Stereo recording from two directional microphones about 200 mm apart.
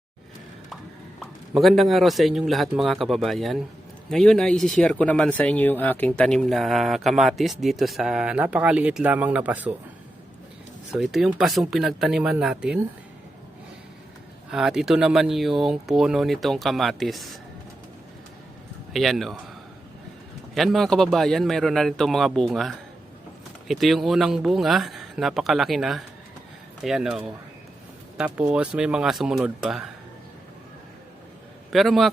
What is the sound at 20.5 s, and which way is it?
Speech, centre (ahead or behind).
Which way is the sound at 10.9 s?
Centre (ahead or behind).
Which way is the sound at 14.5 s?
5° right (ahead or behind).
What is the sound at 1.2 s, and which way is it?
Speech, centre (ahead or behind).